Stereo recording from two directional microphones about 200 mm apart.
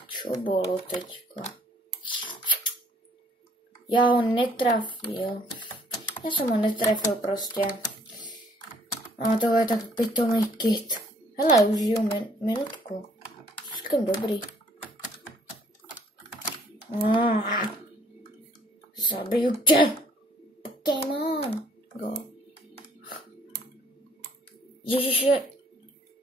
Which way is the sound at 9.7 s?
20° left (ahead or behind).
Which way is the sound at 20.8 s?
25° left (ahead or behind).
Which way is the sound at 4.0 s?
25° left (ahead or behind).